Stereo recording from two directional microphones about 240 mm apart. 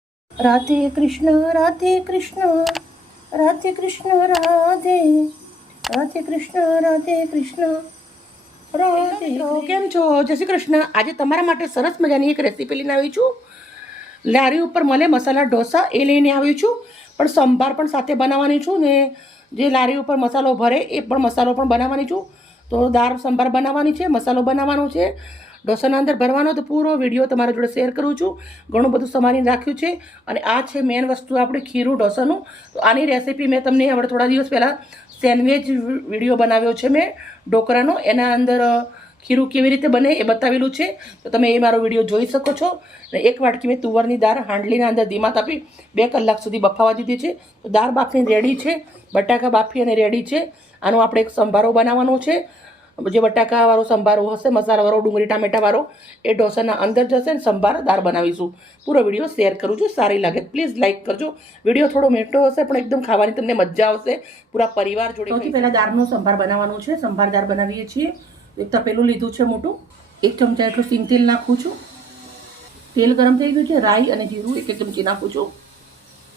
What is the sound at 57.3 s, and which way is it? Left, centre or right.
Speech, centre.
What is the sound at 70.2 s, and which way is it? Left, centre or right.
A woman's voice, centre.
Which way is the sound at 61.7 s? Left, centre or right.
Left.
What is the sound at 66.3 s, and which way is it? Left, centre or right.
A woman's voice, centre.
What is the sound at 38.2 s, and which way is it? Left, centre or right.
Speech, centre.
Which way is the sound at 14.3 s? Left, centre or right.
Centre.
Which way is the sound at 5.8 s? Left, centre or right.
Centre.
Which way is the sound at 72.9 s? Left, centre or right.
Centre.